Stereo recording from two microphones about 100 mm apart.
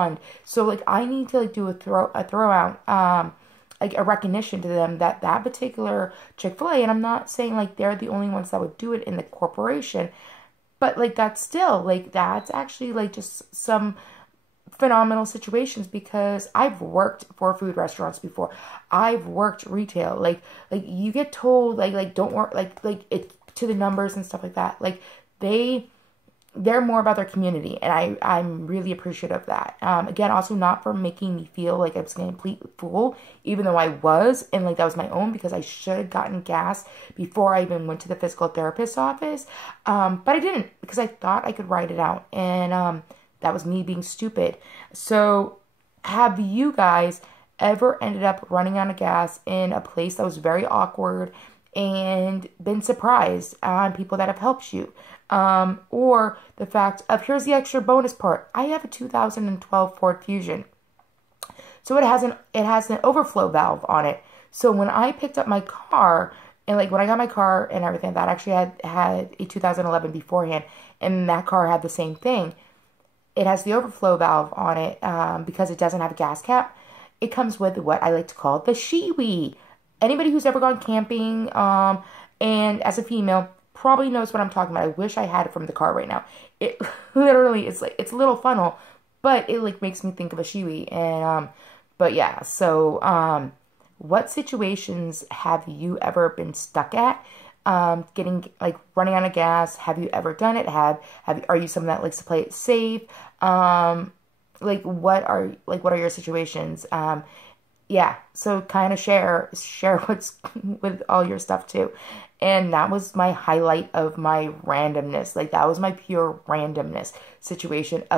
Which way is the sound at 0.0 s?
20° left (ahead or behind).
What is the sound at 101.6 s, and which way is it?
Speech, 15° left (ahead or behind).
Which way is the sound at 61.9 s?
15° left (ahead or behind).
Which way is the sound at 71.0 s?
20° left (ahead or behind).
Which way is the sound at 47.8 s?
15° left (ahead or behind).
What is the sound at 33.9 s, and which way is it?
Speech, centre (ahead or behind).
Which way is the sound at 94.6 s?
15° left (ahead or behind).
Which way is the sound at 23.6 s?
20° left (ahead or behind).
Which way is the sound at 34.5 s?
20° left (ahead or behind).